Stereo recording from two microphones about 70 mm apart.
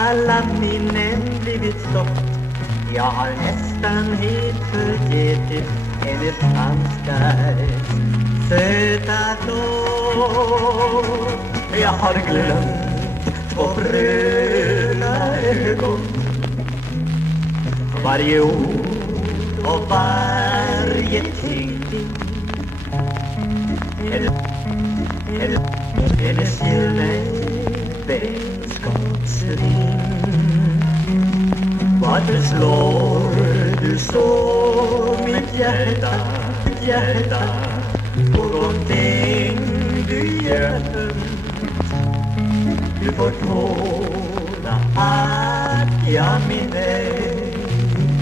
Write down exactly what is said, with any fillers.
Alla minnen blivit stopp. Jag har nästan helt förgetit hennes handskars söta doft. Jag har glömt två bruna ögon, varje ord och varje ting. Hennes gyllene vänskapsring. Varför slår du så mitt hjärta, mitt hjärta på någonting du gör? Du får tåla att jag minns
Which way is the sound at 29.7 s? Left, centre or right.
Left.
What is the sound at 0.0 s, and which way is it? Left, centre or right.
Music, left.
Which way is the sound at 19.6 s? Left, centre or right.
Left.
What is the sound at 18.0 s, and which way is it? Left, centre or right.
Speech, left.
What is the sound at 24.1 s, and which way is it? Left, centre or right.
Speech, left.